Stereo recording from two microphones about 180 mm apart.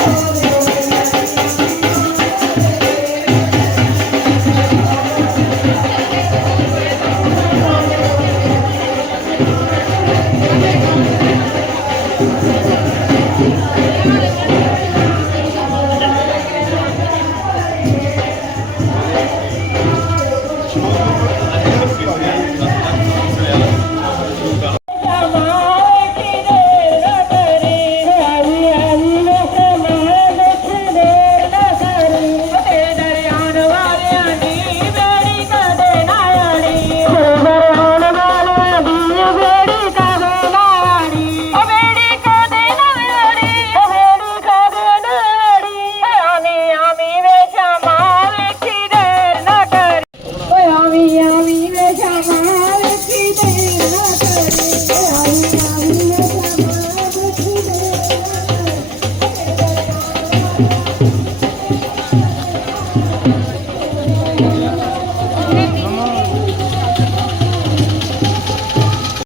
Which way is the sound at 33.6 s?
20° left (ahead or behind).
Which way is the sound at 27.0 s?
15° left (ahead or behind).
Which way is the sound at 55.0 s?
45° right (ahead or behind).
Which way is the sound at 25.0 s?
15° left (ahead or behind).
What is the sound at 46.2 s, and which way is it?
Music, 5° left (ahead or behind).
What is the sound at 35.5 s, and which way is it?
Music, 15° left (ahead or behind).